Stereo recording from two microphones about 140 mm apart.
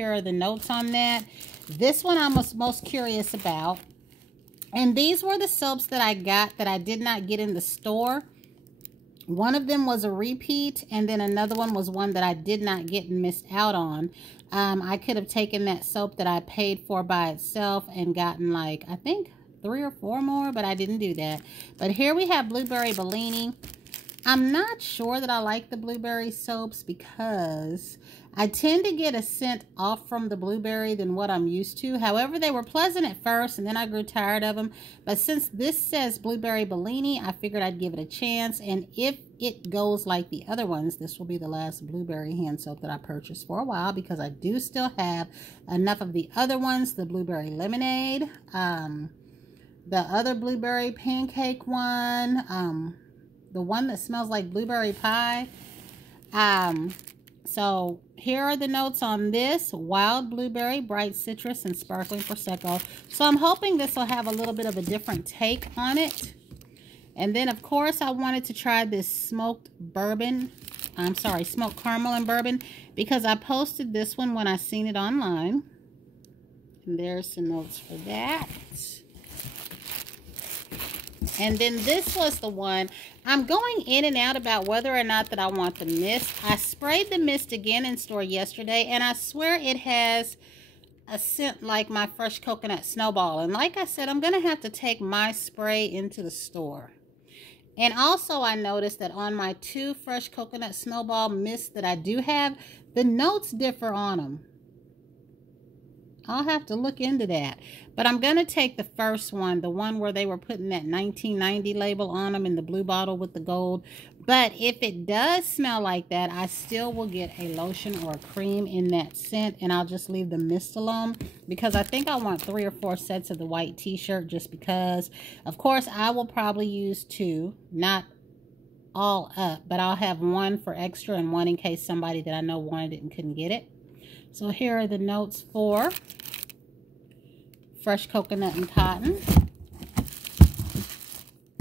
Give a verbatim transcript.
Here are the notes on that. This one I was most curious about. And these were the soaps that I got that I did not get in the store. One of them was a repeat, and then another one was one that I did not get and missed out on. Um, I could have taken that soap that I paid for by itself and gotten like, I think three or four more, but I didn't do that. But here we have Blueberry Bellini. I'm not sure that I like the blueberry soaps because I tend to get a scent off from the blueberry than what I'm used to. However, they were pleasant at first, and then I grew tired of them. But since this says Blueberry Bellini, I figured I'd give it a chance. And if it goes like the other ones, this will be the last blueberry hand soap that I purchased for a while, because I do still have enough of the other ones, the Blueberry Lemonade, um, the other Blueberry Pancake one, um, the one that smells like blueberry pie. Um... So here are the notes on this: wild blueberry, bright citrus, and sparkling prosecco. So I'm hoping this will have a little bit of a different take on it. And then, of course, I wanted to try this smoked bourbon. I'm sorry, smoked caramel and bourbon, because I posted this one when I seen it online. And there's some notes for that. And then this was the one. I'm going in and out about whether or not that I want the mist. I sprayed the mist again in store yesterday, and I swear it has a scent like my Fresh Coconut Snowball. And like I said, I'm going to have to take my spray into the store. And also I noticed that on my two Fresh Coconut Snowball mists that I do have, the notes differ on them. I'll have to look into that. But I'm going to take the first one, the one where they were putting that nineteen ninety label on them in the blue bottle with the gold. But if it does smell like that, I still will get a lotion or a cream in that scent, and I'll just leave the mist alone, because I think I want three or four sets of the white t-shirt, just because. Of course, I will probably use two, not all up, but I'll have one for extra and one in case somebody that I know wanted it and couldn't get it. So here are the notes for Fresh Coconut and Cotton.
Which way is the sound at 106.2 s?
20° left (ahead or behind).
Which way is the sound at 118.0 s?
5° right (ahead or behind).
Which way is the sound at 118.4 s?
5° left (ahead or behind).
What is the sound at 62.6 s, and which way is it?
A woman's voice, centre (ahead or behind).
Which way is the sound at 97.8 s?
15° left (ahead or behind).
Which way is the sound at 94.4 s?
5° left (ahead or behind).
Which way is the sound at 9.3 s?
Centre (ahead or behind).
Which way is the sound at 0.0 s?
15° left (ahead or behind).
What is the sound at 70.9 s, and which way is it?
A woman's voice, centre (ahead or behind).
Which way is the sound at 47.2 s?
10° left (ahead or behind).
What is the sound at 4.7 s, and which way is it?
A woman's voice, 10° left (ahead or behind).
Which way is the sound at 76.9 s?
5° left (ahead or behind).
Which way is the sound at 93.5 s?
5° left (ahead or behind).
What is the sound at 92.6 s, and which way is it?
A woman's voice, 15° left (ahead or behind).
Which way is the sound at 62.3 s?
20° right (ahead or behind).